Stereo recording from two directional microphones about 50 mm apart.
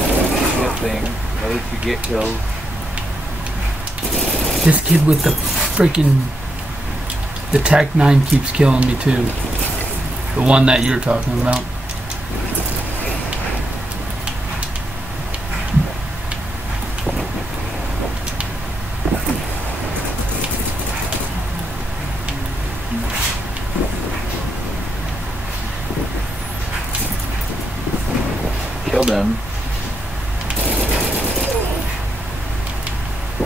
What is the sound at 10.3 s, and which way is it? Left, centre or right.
Speech, right.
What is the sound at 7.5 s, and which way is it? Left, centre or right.
Speech, centre.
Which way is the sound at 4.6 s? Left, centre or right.
Right.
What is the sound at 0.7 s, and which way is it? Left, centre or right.
Speech, centre.